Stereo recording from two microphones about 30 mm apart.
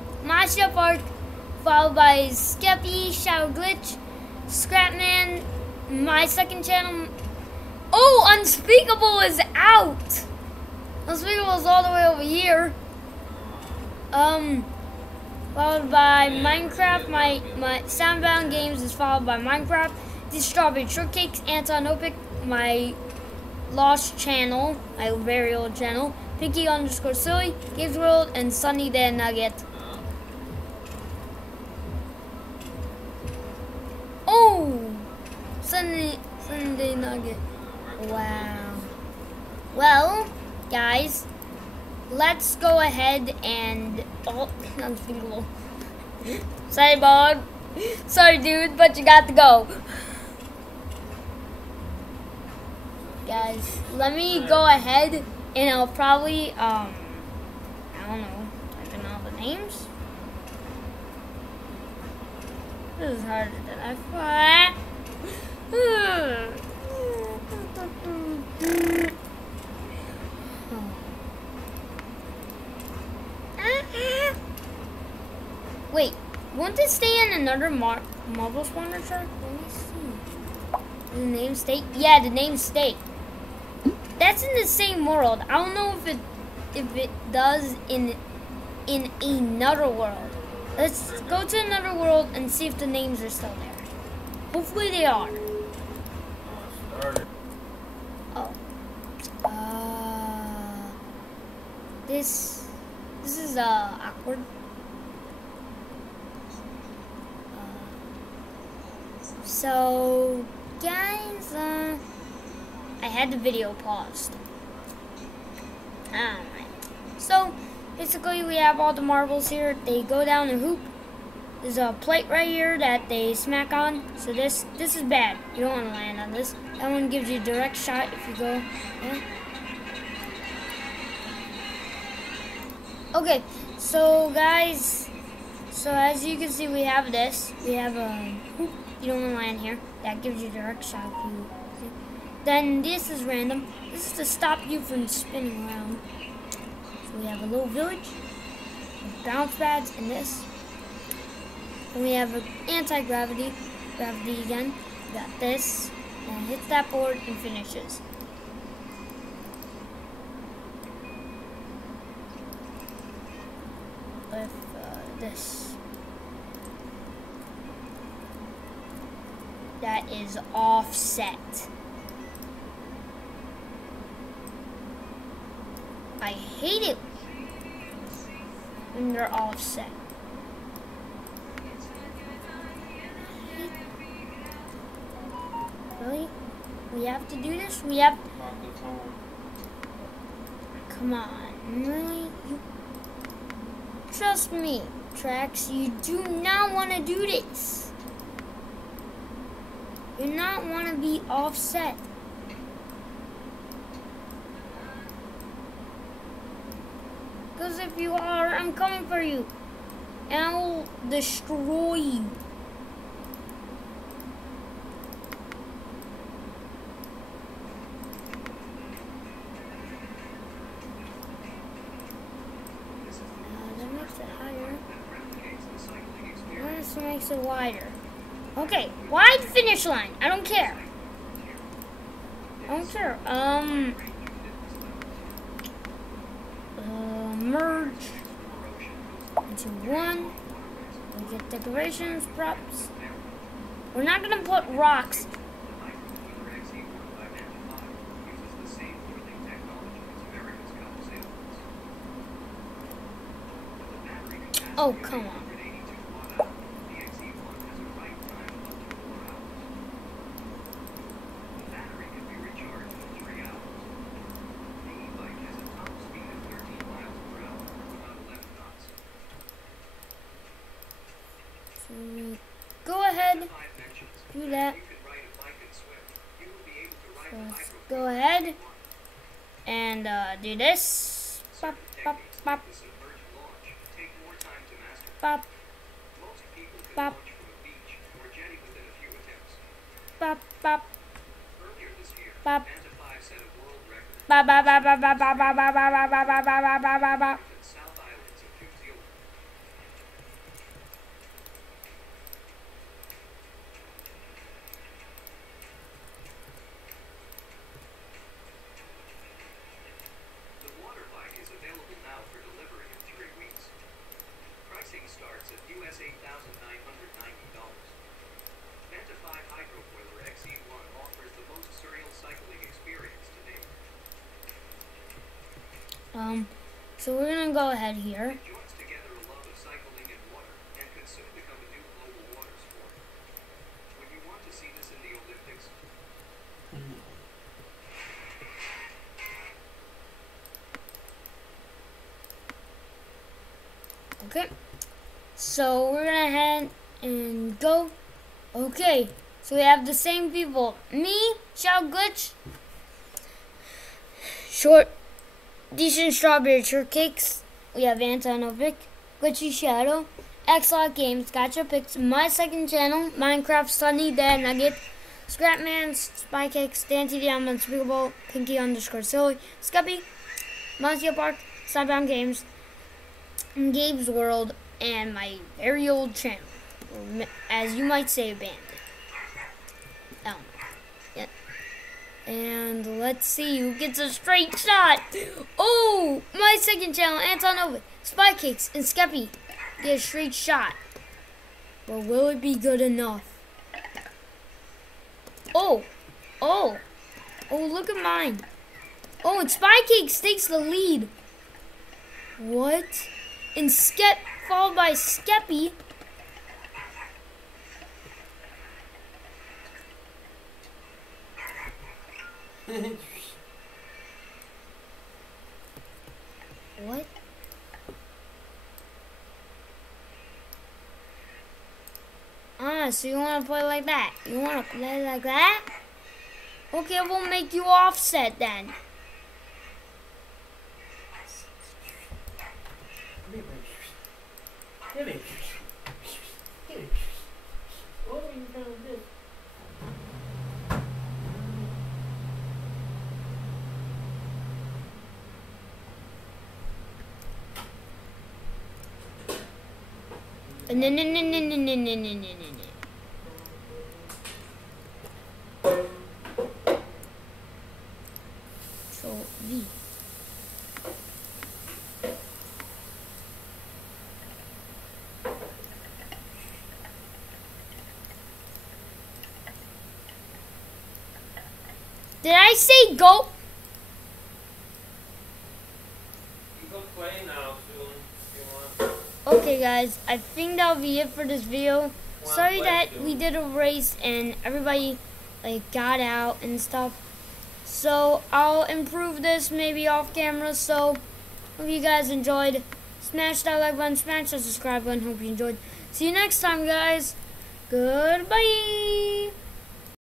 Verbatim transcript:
Monster Park, followed by Skeppy, Shadow Glitch, Scrapman, my second channel. Oh, Unspeakable is out. Unspeakable is all the way over here. Um, followed by Minecraft. My my Soundbound Games is followed by Minecraft. These Strawberry Shortcakes, Anton Opic, my lost channel, my very old channel. Pinky underscore Silly, Games World, and Sunny the Nugget. Oh, Sunny Sunny the Nugget. Wow. Well, guys, let's go ahead and oh, Unspeakable. Sorry, Bob. Sorry, dude, but you got to go. Guys, let me go ahead and I'll probably um I don't know, type in all the names. This is harder than I thought. Wait, won't it stay in another mar marble spawner chart? Let me see. The name state? Yeah, the name state. That's in the same world. I don't know if it if it does in in another world. Let's go to another world and see if the names are still there. Hopefully they are. Oh. Uh, this this is uh awkward. Uh, so guys, uh I had the video paused. Alright. So, basically we have all the marbles here. They go down a hoop. There's a plate right here that they smack on. So this this is bad. You don't want to land on this. That one gives you a direct shot if you go. Yeah. Okay, so guys, so as you can see we have this. We have a hoop. You don't want to land here. That gives you a direct shot if you Then this is random. This is to stop you from spinning around. So we have a little village, bounce pads, and this. And we have an anti-gravity, gravity again. We got this, and it hits that board and finishes. With uh, this. That is offset. I hate it when they're offset. Really? We have to do this? We have. Come on, really? You... Trust me, Trax. You do not want to do this. You do not want to be offset. Because if you are, I'm coming for you. And I will destroy you. Uh, that makes it higher. This makes it wider. Okay, wide finish line. I don't care. I don't care. Um... merge into one. We get decorations, props. We're not gonna put rocks. Oh, come on. So we go ahead, do that. So let's go ahead and uh, do this. Pop, pop, pop. Pop. Pop. Pop, pop. Pop. Ba ba ba ba ba ba ba ba ba ba ba ba ba ba ba ba. Starts at U S eight thousand nine hundred ninety dollars. Manta five Hydroboiler X E one offers the most surreal cycling experience to date. Um, so we're gonna go ahead here. It joins together a love of cycling and water, and could soon become a new global water sport. Would you want to see this in the Olympics? No. Okay. So we're gonna head and go. Okay, so we have the same people. Me, Xiaoglitch, Short, Decent Strawberry Shortcakes. We have Antonovic, Glitchy Shadow, X-Lock Games, Gotcha-Pix, my second channel, Minecraft Sunny Dad Nugget, Scrapman, Spycakes, Dante Diamond, Unspeakable, Pinky underscore Silly, Scuppy, Monster Park, Sidebound Games, Gabe's World, and my very old channel, or as you might say, abandoned. Um, yeah. And let's see who gets a straight shot. Oh, my second channel, Antonovic, Spycakes, and Skeppy get a straight shot. But will it be good enough? Oh, oh, oh, look at mine. Oh, and Spycakes takes the lead. What? And Skep, followed by Skeppy. What? Ah, so you want to play like that? You want to play like that? Okay, we'll make you offset then. No, no, no, no, no, no, no, no, no, no. So, V. Did I say go? You can play now soon if you want. Okay guys, I think that'll be it for this video. Sorry that we did a race and everybody like got out and stuff. So I'll improve this maybe off camera. So hope you guys enjoyed. Smash that like button, smash that subscribe button. Hope you enjoyed. See you next time guys. Goodbye.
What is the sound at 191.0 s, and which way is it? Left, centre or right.
A woman's voice, centre.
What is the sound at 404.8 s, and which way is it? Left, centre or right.
A woman's voice, centre.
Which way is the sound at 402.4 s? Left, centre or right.
Centre.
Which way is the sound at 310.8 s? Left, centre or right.
Centre.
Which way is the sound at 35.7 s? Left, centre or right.
Centre.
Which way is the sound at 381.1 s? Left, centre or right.
Centre.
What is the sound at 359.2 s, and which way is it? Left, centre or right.
A woman's voice, centre.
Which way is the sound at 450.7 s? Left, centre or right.
Centre.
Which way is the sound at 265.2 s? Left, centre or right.
Centre.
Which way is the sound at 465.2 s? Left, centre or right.
Centre.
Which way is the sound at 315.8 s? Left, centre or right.
Centre.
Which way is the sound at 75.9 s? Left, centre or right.
Centre.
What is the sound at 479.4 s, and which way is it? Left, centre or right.
A woman's voice, centre.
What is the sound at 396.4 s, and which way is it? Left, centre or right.
A child's voice, centre.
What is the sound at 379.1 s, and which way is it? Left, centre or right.
Dog, centre.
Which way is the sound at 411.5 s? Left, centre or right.
Centre.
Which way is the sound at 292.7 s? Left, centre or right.
Centre.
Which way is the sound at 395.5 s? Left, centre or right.
Centre.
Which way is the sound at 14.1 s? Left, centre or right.
Centre.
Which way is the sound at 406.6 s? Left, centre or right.
Centre.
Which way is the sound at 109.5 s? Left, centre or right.
Centre.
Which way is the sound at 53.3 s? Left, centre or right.
Left.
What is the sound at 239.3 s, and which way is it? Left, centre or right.
Speech, centre.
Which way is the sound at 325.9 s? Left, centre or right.
Centre.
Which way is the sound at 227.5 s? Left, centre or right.
Centre.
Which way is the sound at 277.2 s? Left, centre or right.
Centre.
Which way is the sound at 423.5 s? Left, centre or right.
Centre.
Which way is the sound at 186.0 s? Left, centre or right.
Centre.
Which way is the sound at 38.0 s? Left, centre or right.
Centre.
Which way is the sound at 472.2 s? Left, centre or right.
Centre.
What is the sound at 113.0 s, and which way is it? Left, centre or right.
A woman's voice, centre.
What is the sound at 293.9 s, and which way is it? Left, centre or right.
Music, centre.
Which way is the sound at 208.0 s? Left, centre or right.
Centre.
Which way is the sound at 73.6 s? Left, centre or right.
Centre.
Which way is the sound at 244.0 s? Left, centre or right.
Centre.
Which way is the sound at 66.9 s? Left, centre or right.
Centre.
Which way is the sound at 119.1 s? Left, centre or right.
Centre.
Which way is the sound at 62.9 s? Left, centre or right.
Centre.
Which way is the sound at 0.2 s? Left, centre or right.
Centre.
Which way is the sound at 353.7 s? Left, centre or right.
Centre.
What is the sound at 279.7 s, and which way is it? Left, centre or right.
Writing, centre.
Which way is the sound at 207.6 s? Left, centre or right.
Centre.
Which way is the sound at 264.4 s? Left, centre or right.
Centre.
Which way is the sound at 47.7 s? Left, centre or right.
Centre.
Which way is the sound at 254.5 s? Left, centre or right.
Centre.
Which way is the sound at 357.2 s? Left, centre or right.
Centre.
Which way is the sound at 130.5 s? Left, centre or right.
Centre.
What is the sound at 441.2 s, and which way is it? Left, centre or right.
Vehicle, centre.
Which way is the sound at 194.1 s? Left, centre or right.
Centre.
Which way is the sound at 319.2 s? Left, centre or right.
Right.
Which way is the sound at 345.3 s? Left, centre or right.
Centre.